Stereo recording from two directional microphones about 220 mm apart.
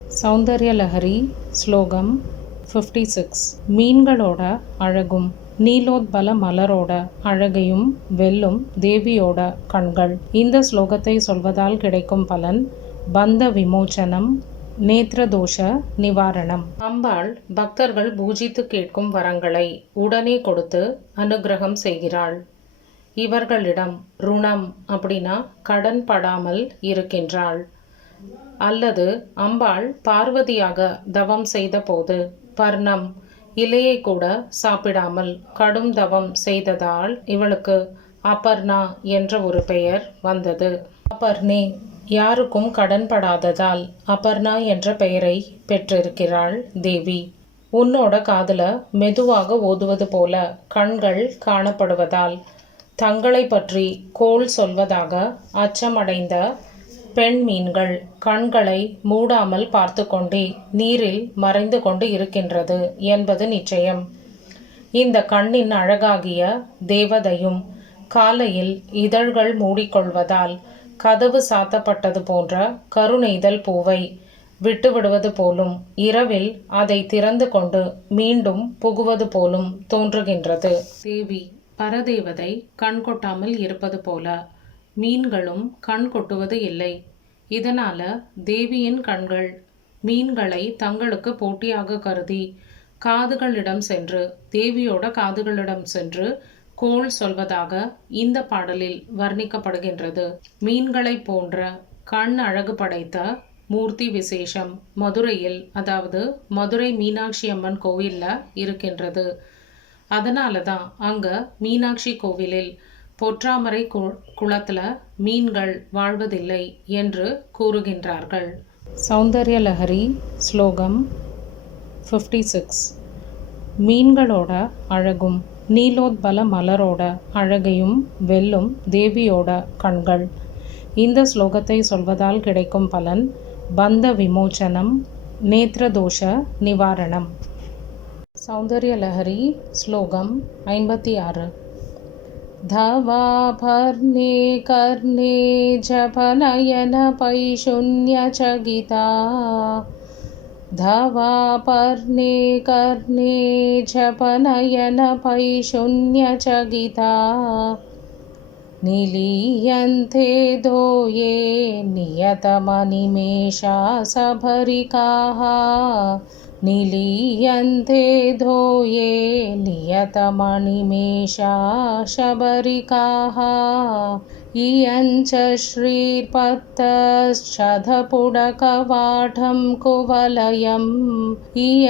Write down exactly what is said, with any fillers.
சௌந்தர்யலஹரி ஸ்லோகம் fifty six. மீன்களோட அழகும் நீலோத்பல மலரோட அழகையும் வெல்லும் தேவியோட கண்கள். இந்த ஸ்லோகத்தை சொல்வதால் கிடைக்கும் பலன் பந்த விமோச்சனம், நேத்ரதோஷ நிவாரணம். அம்பாள் பக்தர்கள் பூஜித்து கேட்கும் வரங்களை உடனே கொடுத்து அனுகிரகம் செய்கிறாள். இவர்களிடம் ருணம் அப்படின்னா கடன் படாமல் இருக்கின்றாள். அல்லது அம்பாள் பார்வதியாக தவம் செய்த போது பர்ணம் இலையை கூட சாப்பிடாமல் கடும் தவம் செய்ததால் இவளுக்கு அபர்ணா என்ற ஒரு பெயர் வந்தது. அபர்ணே யாருக்கும் கடன் படாததால் அபர்ணா என்ற பெயரை பெற்றிருக்கிறாள் தேவி. உன்னோட காதுல மெதுவாக ஓதுவது போல கண்கள் காணப்படுவதால் தங்களை பற்றி கோள் சொல்வதாக அச்சமடைந்த பெண் மீன்கள் கண்களை மூடாமல் பார்த்து கொண்டே நீரில் மறைந்து கொண்டு இருக்கின்றது என்பது நிச்சயம். இந்த கண்ணின் அழகாகிய தேவதையும் காலையில் இதழ்கள் மூடிக்கொள்வதால் கதவு சாத்தப்பட்டது போன்ற கருணெய்தல் பூவை விட்டுவிடுவது போலும் இரவில் அதை திறந்து கொண்டு மீண்டும் புகுவது போலும் தோன்றுகின்றது. தேவி பரதேவதை கண் கொட்டாமல் இருப்பது போல மீன்களும் கண் கொட்டுவது இல்லை. இதனால தேவியின் கண்கள் மீன்களை தங்களுக்கு போட்டியாக கருதி காதுகளிடம் சென்று தேவியோட காதுகளிடம் சென்று கோள் சொல்வதாக இந்த பாடலில் வர்ணிக்கப்படுகின்றது. மீன்களை போன்ற கண் அழகு படைத்த மூர்த்தி விசேஷம் மதுரையில், அதாவது மதுரை மீனாட்சி அம்மன் கோவில்ல இருக்கின்றது. அதனால தான் அங்க மீனாட்சி கோவிலில் பொற்றாமரை கு குளத்துல மீன்கள் வாழ்வதில்லை என்று கூறுகின்றார்கள். சௌந்தர்யலஹரி ஸ்லோகம் ஃபிஃப்டி சிக்ஸ். மீன்களோட அழகும் நீலோத்பல மலரோட அழகையும் வெல்லும் தேவியோட கண்கள். இந்த ஸ்லோகத்தை சொல்வதால் கிடைக்கும் பலன் பந்த விமோச்சனம், நேத்ரதோஷ நிவாரணம். சௌந்தர்யலஹரி ஸ்லோகம் ஐம்பத்தி ஆறு. धवाभर्णे कर्णे जपनयन पैशून्यचगिता, धवापर्णे कर्णे जपनयन पैशून्यचगिता, निलीयन्ते दोये नियतमनिमेषा सभरिकाः, निलीयन्ते धोये नियतमनिमेषा शबरिकाः, इयञ्च श्रीर्पत्तश्चधपुडकवाढं कुवलयम्,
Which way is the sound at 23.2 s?
35° left (ahead or behind).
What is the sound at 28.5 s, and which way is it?
Speech, 35° left (ahead or behind).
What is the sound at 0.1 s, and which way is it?
Speech, 20° left (ahead or behind).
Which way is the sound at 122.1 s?
20° left (ahead or behind).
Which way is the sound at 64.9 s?
35° left (ahead or behind).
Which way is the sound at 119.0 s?
20° left (ahead or behind).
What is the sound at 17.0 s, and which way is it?
Speech, 35° left (ahead or behind).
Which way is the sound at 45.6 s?
35° left (ahead or behind).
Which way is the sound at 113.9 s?
45° left (ahead or behind).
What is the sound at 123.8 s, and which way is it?
Speech, 20° left (ahead or behind).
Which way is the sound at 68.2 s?
35° left (ahead or behind).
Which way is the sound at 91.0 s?
50° left (ahead or behind).